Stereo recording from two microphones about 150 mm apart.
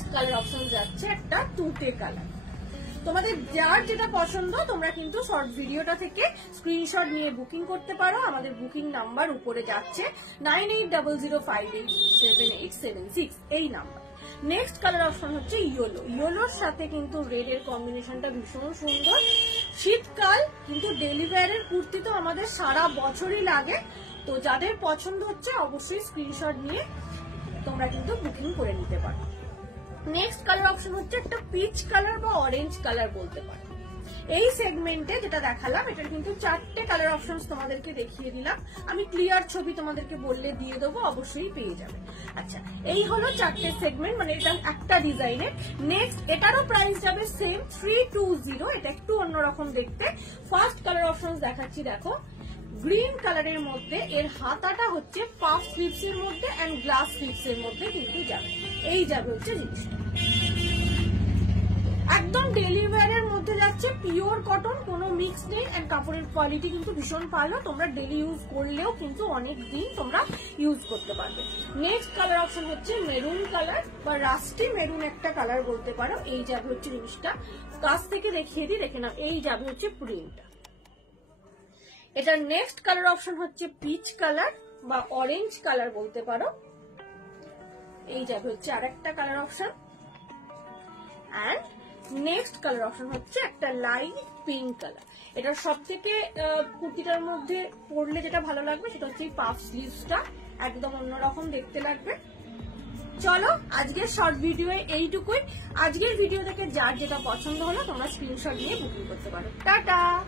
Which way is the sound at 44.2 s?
20° right (ahead or behind).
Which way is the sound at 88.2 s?
20° right (ahead or behind).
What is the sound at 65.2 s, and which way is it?
A woman's voice, 20° right (ahead or behind).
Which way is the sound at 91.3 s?
20° right (ahead or behind).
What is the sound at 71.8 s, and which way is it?
A woman's voice, 25° right (ahead or behind).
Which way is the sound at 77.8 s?
20° right (ahead or behind).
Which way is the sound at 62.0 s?
20° right (ahead or behind).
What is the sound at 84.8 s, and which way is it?
A woman's voice, 25° right (ahead or behind).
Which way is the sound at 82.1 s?
20° right (ahead or behind).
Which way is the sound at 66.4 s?
20° right (ahead or behind).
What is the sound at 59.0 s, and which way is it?
A woman's voice, 20° right (ahead or behind).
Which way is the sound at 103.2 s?
20° right (ahead or behind).